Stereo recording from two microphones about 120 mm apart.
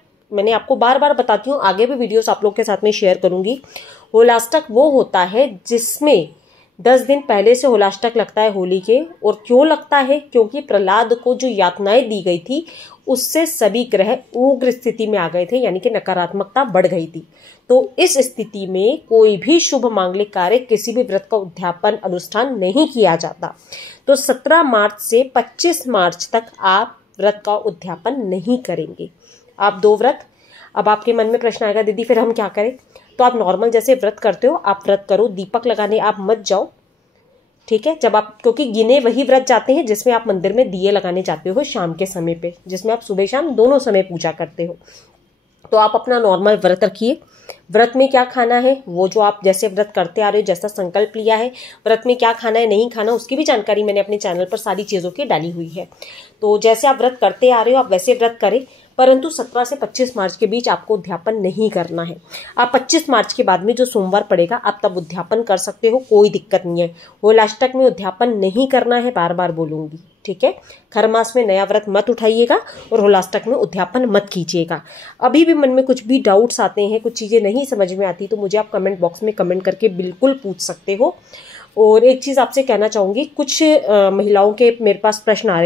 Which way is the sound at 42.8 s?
25° left (ahead or behind).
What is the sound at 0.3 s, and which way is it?
A woman's voice, 30° left (ahead or behind).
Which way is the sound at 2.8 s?
10° left (ahead or behind).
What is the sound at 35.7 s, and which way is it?
A woman's voice, 35° left (ahead or behind).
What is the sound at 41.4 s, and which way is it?
A woman's voice, 25° left (ahead or behind).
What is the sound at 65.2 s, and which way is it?
Speech, 30° left (ahead or behind).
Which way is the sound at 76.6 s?
35° left (ahead or behind).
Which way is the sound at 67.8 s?
15° left (ahead or behind).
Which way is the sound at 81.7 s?
25° left (ahead or behind).